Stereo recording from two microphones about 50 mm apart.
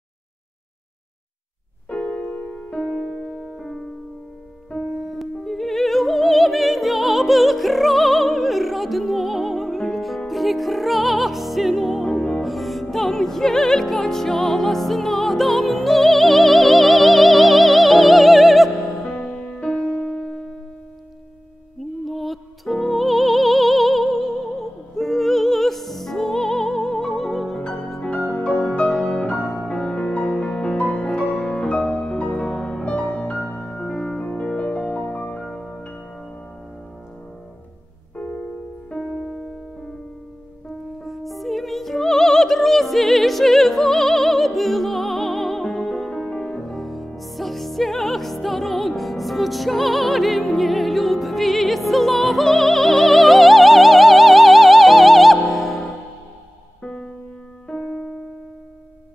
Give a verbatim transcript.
У меня был край родной, прекрасен он, там ель качалась надо мной. Но то был сон. Семья друзей жива была, со всех сторон звучали мне любви слова.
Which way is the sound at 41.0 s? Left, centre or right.
Centre.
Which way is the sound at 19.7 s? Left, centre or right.
Left.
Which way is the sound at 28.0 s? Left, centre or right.
Left.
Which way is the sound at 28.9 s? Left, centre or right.
Centre.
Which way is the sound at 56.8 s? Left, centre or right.
Centre.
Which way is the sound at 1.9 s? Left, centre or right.
Left.